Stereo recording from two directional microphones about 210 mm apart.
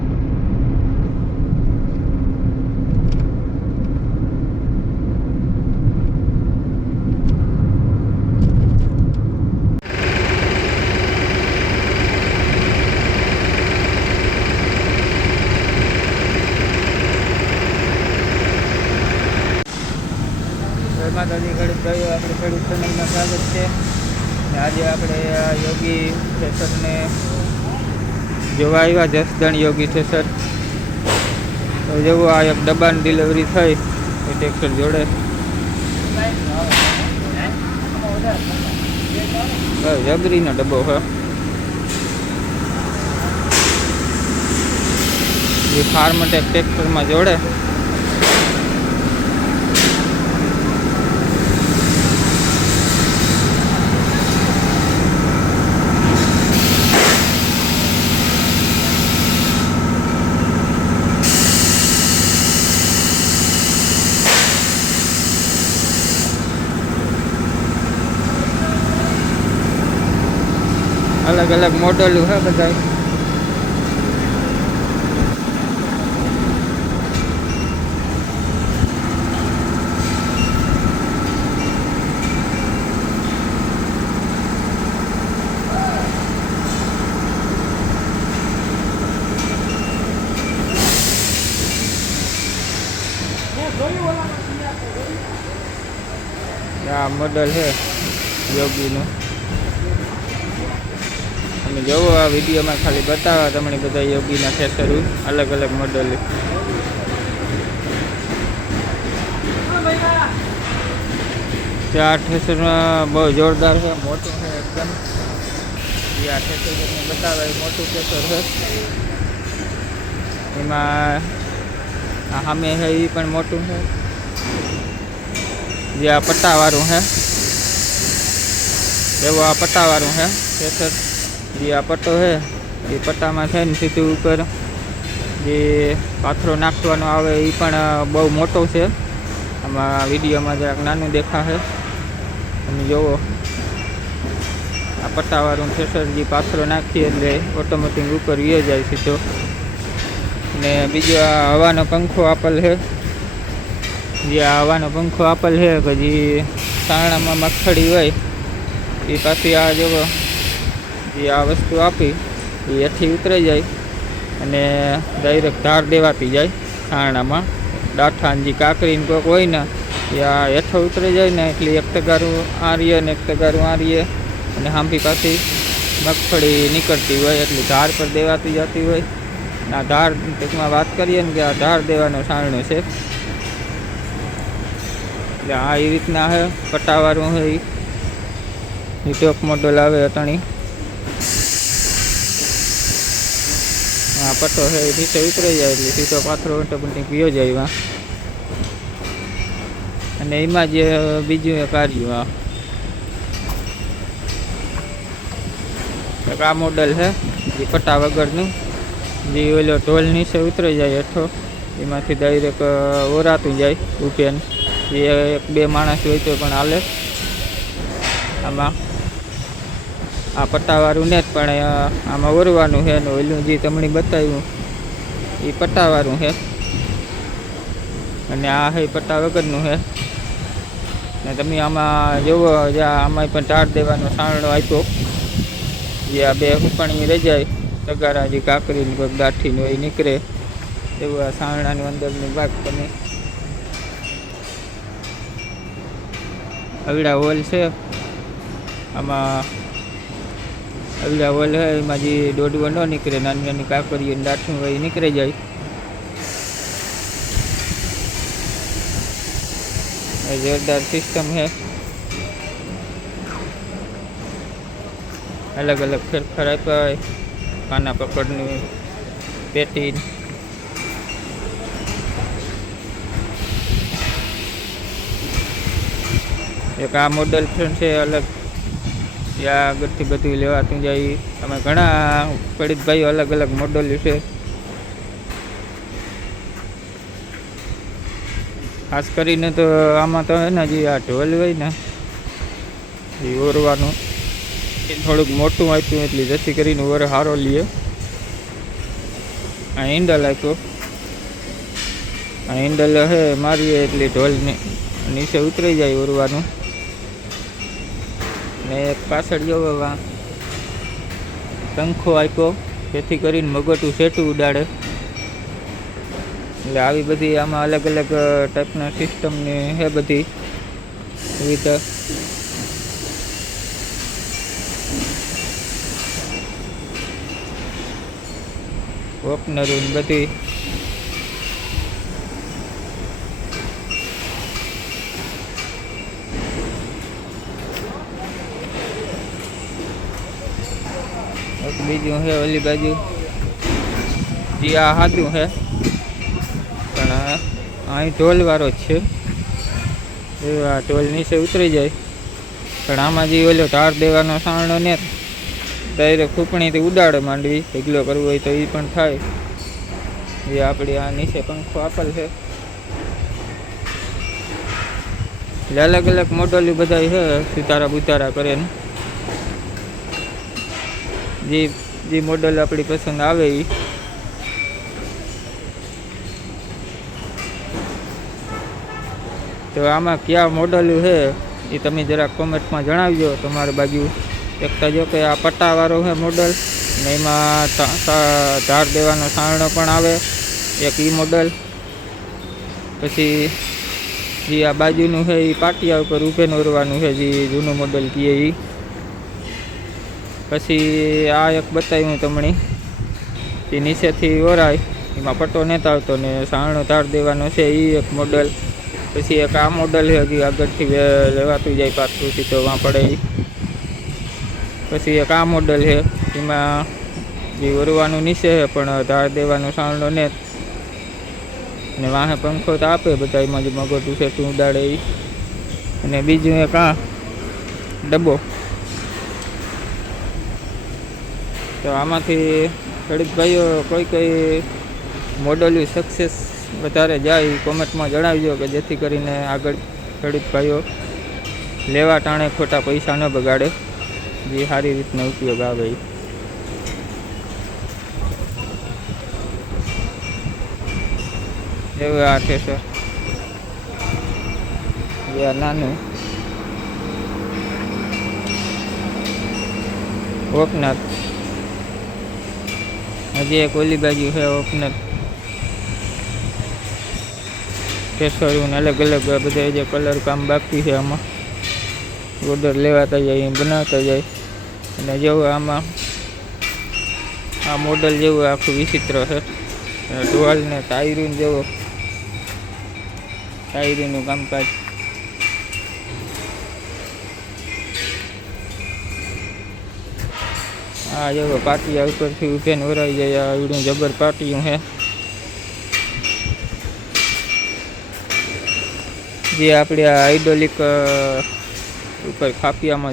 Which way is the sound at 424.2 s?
20° left (ahead or behind).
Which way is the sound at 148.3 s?
5° left (ahead or behind).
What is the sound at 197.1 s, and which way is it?
Speech, 5° right (ahead or behind).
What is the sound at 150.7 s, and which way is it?
Speech, centre (ahead or behind).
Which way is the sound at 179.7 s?
10° left (ahead or behind).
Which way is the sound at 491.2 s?
5° right (ahead or behind).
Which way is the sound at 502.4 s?
5° left (ahead or behind).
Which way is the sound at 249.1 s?
5° left (ahead or behind).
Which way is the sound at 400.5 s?
Centre (ahead or behind).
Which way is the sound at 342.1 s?
5° left (ahead or behind).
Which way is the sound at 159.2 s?
5° left (ahead or behind).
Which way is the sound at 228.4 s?
5° left (ahead or behind).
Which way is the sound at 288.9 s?
5° left (ahead or behind).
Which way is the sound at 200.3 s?
5° right (ahead or behind).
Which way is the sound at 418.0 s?
5° left (ahead or behind).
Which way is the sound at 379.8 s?
10° left (ahead or behind).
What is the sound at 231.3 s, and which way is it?
Speech, 5° left (ahead or behind).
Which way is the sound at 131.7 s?
5° left (ahead or behind).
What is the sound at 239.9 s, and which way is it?
Speech, centre (ahead or behind).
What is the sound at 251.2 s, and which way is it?
Speech, 5° left (ahead or behind).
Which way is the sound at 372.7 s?
Centre (ahead or behind).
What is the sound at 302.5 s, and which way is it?
Speech, 10° left (ahead or behind).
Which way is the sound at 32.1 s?
5° right (ahead or behind).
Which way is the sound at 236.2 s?
10° left (ahead or behind).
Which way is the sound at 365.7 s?
5° left (ahead or behind).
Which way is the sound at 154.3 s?
10° left (ahead or behind).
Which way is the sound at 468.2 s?
5° left (ahead or behind).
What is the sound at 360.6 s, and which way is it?
Speech, centre (ahead or behind).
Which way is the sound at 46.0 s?
5° left (ahead or behind).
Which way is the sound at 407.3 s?
10° left (ahead or behind).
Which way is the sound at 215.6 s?
Centre (ahead or behind).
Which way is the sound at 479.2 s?
5° left (ahead or behind).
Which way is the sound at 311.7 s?
5° left (ahead or behind).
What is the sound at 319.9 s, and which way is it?
Speech, 10° left (ahead or behind).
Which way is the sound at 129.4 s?
5° left (ahead or behind).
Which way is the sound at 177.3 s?
10° left (ahead or behind).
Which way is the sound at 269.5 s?
Centre (ahead or behind).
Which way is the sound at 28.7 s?
Centre (ahead or behind).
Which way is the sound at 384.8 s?
5° left (ahead or behind).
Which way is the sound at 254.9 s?
5° left (ahead or behind).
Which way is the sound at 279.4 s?
Centre (ahead or behind).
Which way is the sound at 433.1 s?
35° left (ahead or behind).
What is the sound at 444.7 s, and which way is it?
Speech, 10° left (ahead or behind).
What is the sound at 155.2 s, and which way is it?
Speech, centre (ahead or behind).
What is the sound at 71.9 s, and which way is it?
Speech, centre (ahead or behind).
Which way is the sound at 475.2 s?
Centre (ahead or behind).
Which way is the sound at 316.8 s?
10° left (ahead or behind).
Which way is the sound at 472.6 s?
Centre (ahead or behind).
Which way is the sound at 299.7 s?
5° left (ahead or behind).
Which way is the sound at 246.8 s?
Centre (ahead or behind).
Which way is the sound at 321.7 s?
25° left (ahead or behind).